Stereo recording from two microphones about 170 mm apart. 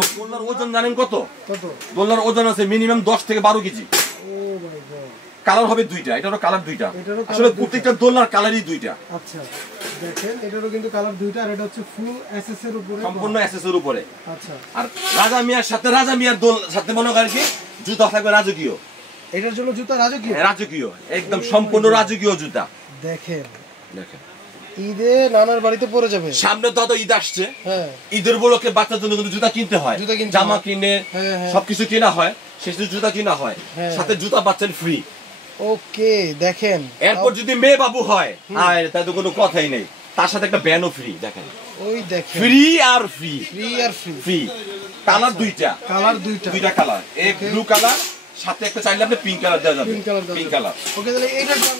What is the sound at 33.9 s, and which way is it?
Speech, 20° right (ahead or behind).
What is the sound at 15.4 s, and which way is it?
Speech, 15° right (ahead or behind).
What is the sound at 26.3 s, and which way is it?
Speech, 25° right (ahead or behind).